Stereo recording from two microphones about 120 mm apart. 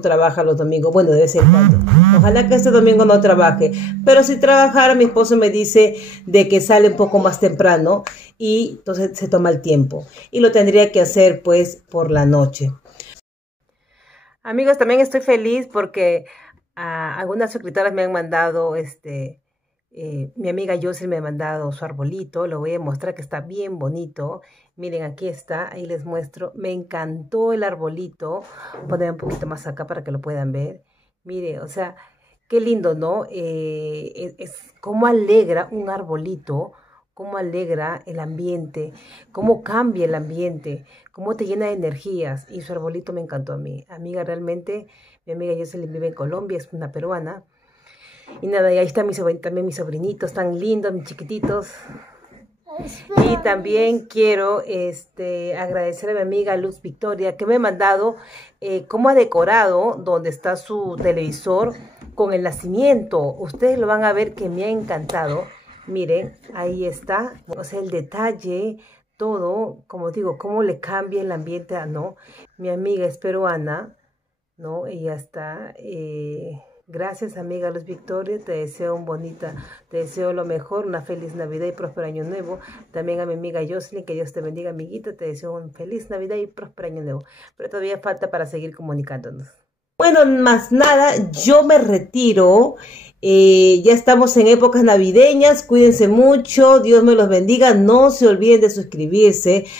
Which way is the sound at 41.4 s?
5° right (ahead or behind).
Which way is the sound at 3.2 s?
50° left (ahead or behind).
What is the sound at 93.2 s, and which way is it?
Speech, 15° right (ahead or behind).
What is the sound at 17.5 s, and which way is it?
Speech, 15° right (ahead or behind).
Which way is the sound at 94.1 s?
45° left (ahead or behind).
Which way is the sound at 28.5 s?
30° right (ahead or behind).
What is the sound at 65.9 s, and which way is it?
Speech, 15° right (ahead or behind).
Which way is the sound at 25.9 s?
25° right (ahead or behind).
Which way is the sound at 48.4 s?
15° right (ahead or behind).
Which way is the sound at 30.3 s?
20° right (ahead or behind).